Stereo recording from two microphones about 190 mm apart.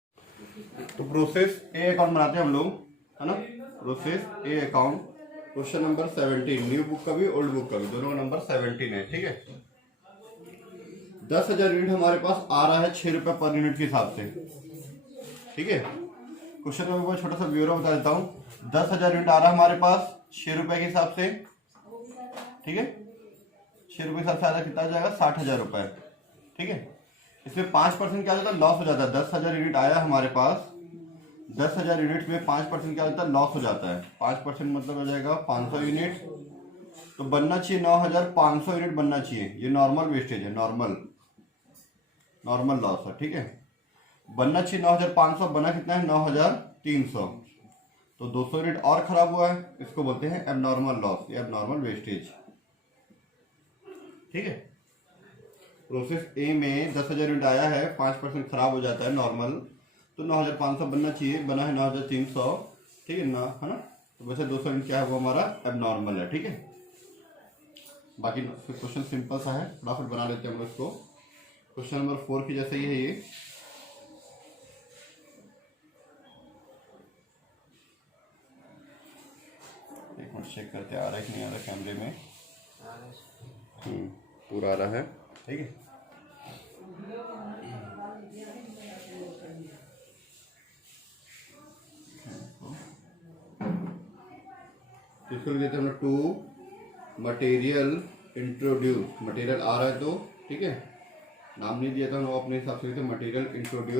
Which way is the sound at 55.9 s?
50° left (ahead or behind).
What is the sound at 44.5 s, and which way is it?
Speech, 45° left (ahead or behind).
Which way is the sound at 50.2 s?
40° left (ahead or behind).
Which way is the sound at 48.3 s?
40° left (ahead or behind).